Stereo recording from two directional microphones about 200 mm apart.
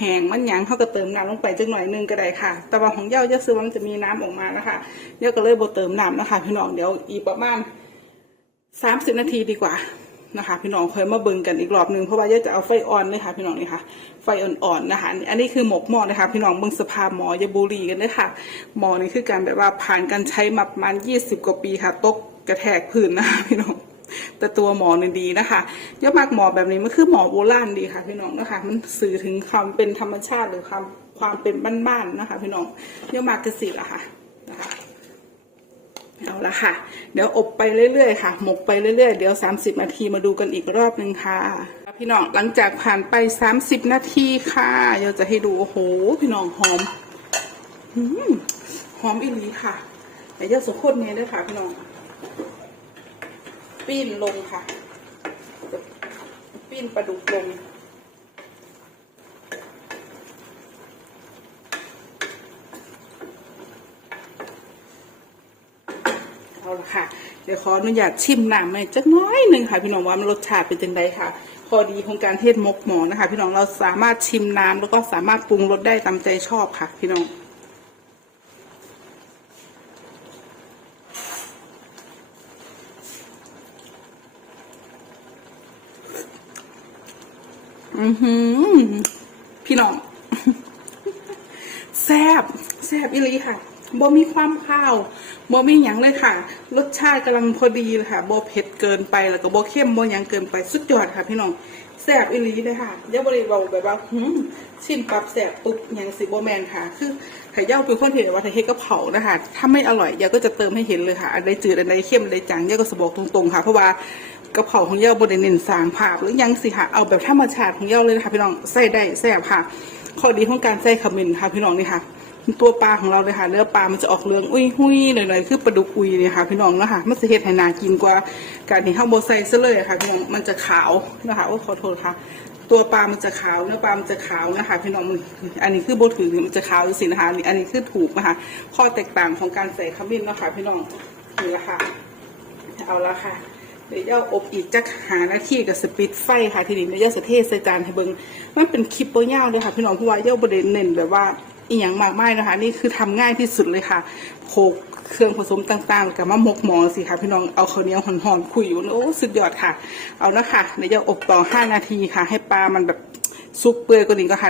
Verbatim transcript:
แห้งมันหยังเขาก็เติมน้ำลงไปจังหน่อยนึงก็ได้ค่ะแต่ว่าของเย้าจะซื้อว่ามันจะมีน้ำออกมานะคะเย้าก็เลยโบเติมน้ำนะคะพี่น้องเดี๋ยวอีกประมาณสามสิบนาทีดีกว่านะคะพี่น้องค่อยมาเบิ่งกันอีกรอบนึงเพราะว่าเย้าจะเอาไฟอ่อนเลยค่ะพี่น้องนี่ค่ะไฟอ่อนๆนะคะอันนี้คือหมกหม้อนะคะพี่น้องเบิ่งสภาพหม้ออย่าบุรีกันเลยค่ะหม้อนี่คือการแบบว่าผ่านการใช้มาประมาณยี่สิบกว่าปีค่ะตกกระแทกพื้นนะคะพี่น้องแต่ตัวหมอเนี่ยดีนะคะเยอะมากหมอแบบนี้มันคือหมอโบราณดีค่ะพี่น้องนะคะมันสื่อถึงความเป็นธรรมชาติหรือความความเป็นบ้านๆนะคะพี่น้องเยอะมากกระสิละค่ะนะคะเอาละค่ะเดี๋ยวอบไปเรื่อยๆค่ะหมกไปเรื่อยๆเดี๋ยวสามสิบนาทีมาดูกันอีกรอบนึงค่ะพี่น้องหลังจากผ่านไปสามสิบนาทีค่ะเดี๋ยวจะให้ดูโอ้โหพี่น้องหอมหอมอีหลีค่ะแต่เยอะสุดคนนี้ด้วยค่ะพี่น้องปิ้นลงค่ะปิ้นปลาดุกลงเอาละค่ะเดี๋ยวขออนุญาตชิมน้ำหน่อยจักน้อยหนึ่งค่ะพี่น้องว่ามันรสชาติเป็นยังไงค่ะพอดีของการเทศมกหมอนะคะพี่น้องเราสามารถชิมน้ำแล้วก็สามารถปรุงรสได้ตามใจชอบค่ะพี่น้องอือหือพี่น้องแซ่บแซ่บอีหลีค่ะบ่มีความข้าวบ่มีหยังเลยค่ะรสชาติกำลังพอดีเลยค่ะบ่เผ็ดเกินไปแล้วก็บ่เข้มบ่หยังเกินไปสุดยอดค่ะพี่น้องแซ่บอีหลีเลยค่ะย่าบริวารแบบว่าหืมชิมปั๊บแซ่บปุ๊บหยังสิบ่แมนค่ะคือไข่ย่าเป็นคนเห็นว่าไทยเฮ็ดกะเพรานะคะถ้าไม่อร่อยย่าก็จะเติมให้เห็นเลยค่ะอันใดจืดอันใดเข้มอันใดจางย่าก็สบอกตรงๆค่ะเพราะว่ากระเพราของเย้าบนเน้นสางภาพหรือยังสิค่ะเอาแบบธรรมชาติของเย้าเลยนะคะพี่น้องใส่ได้แซ่บค่ะข้อดีของการใส่ขมิ้นค่ะพี่น้องนี่ค่ะตัวปลาของเราเลยค่ะเนื้อปลามันจะออกเหลืองอุ้ยหุ้ยหน่อยๆคือปลาดุกอุยเนี่ยค่ะพี่น้องนะคะมันจะเห็ดให้นากินกว่าการที่ข้าวโบไซซะเลยค่ะพี่น้องมันจะขาวนะคะว่าขอโทษค่ะตัวปลามันจะขาวเนื้อปลามันจะขาวนะคะพี่น้องอันนี้คือโบถือมันจะขาวสินะคะอันนี้คือถูกนะคะข้อแตกต่างของการใส่ขมิ้นนะคะพี่น้องนี่แหละค่ะเอาละค่ะเดี๋ยวเย้าอบอีกจักหาหน้าที่กับสปิดไฟค่ะทีนี้เดี๋ยวเย้าจะเทใส่จานให้เบิ้งมันเป็นคลิปโปรย่าเลยค่ะพี่น้องเพราะว่าเย้าประเด็นเน้นแบบว่าอีหยังมากมายนะคะนี่คือทำง่ายที่สุดเลยค่ะโขลกเครื่องผสมต่างๆกับมะมกหมอสิค่ะพี่น้องเอาข้าวเหนียวห่อนๆคุยอยู่โอ้สุดยอดค่ะเอานะค่ะเดี๋ยวเย้าอบต่อห้านาทีค่ะให้ปลามันแบบซุกเปื่อยกว่านี้ก็ค่ะ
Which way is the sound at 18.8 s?
60° left (ahead or behind).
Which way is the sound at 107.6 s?
60° left (ahead or behind).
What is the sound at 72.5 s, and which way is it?
A woman's voice, 55° left (ahead or behind).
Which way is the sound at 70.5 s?
35° left (ahead or behind).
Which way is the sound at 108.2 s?
35° left (ahead or behind).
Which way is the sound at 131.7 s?
35° left (ahead or behind).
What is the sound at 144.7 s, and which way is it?
A woman's voice, 50° left (ahead or behind).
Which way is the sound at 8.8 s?
35° left (ahead or behind).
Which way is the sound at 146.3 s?
35° left (ahead or behind).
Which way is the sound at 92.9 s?
50° left (ahead or behind).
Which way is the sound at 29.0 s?
40° left (ahead or behind).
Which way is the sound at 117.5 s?
45° left (ahead or behind).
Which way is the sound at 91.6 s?
55° left (ahead or behind).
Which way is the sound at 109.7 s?
50° left (ahead or behind).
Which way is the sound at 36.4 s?
50° left (ahead or behind).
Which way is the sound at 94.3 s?
45° left (ahead or behind).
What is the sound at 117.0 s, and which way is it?
Speech, 40° left (ahead or behind).